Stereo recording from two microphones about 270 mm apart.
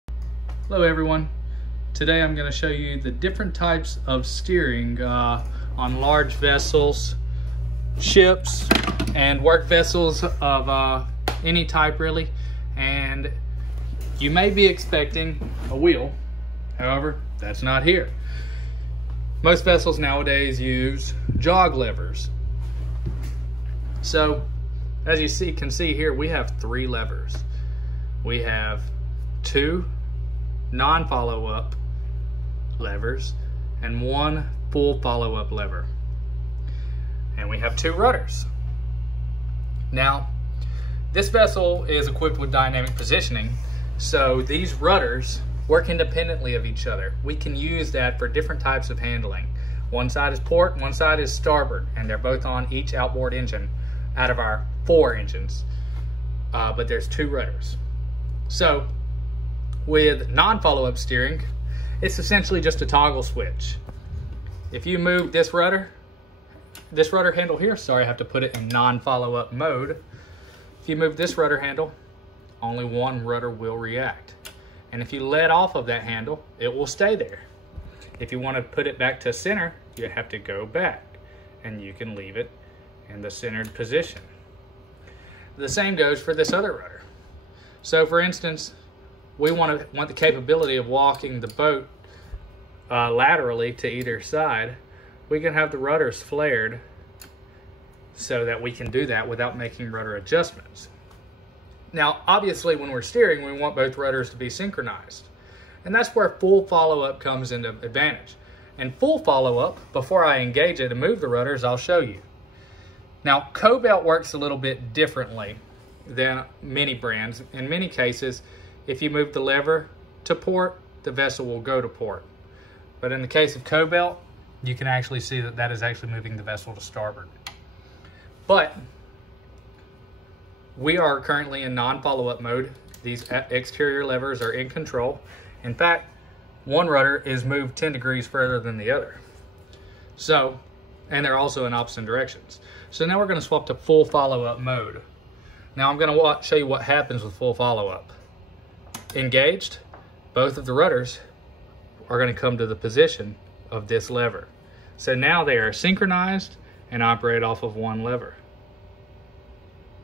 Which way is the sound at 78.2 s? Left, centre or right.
Centre.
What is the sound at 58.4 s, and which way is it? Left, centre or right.
Speech, centre.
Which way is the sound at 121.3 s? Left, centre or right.
Centre.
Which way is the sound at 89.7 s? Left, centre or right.
Centre.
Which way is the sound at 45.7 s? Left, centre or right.
Centre.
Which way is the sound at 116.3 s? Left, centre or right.
Centre.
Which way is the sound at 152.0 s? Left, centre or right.
Centre.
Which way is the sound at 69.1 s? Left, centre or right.
Centre.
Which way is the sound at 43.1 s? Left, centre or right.
Centre.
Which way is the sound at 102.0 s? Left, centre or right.
Centre.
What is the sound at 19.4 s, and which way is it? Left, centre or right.
Speech, centre.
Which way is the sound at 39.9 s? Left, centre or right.
Centre.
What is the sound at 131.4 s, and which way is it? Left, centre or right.
Speech, centre.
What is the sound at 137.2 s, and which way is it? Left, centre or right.
Speech, centre.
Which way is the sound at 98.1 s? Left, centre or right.
Centre.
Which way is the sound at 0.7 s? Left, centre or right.
Centre.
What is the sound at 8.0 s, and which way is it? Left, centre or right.
Speech, right.